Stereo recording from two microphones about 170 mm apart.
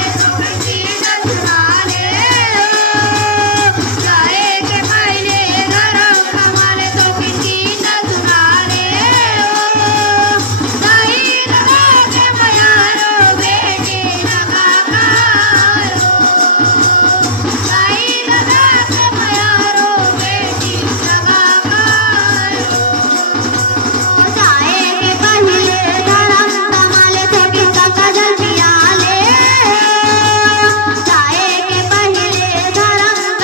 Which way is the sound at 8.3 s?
55° right (ahead or behind).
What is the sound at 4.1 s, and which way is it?
Music, 55° right (ahead or behind).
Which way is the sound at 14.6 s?
55° right (ahead or behind).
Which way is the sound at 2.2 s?
55° right (ahead or behind).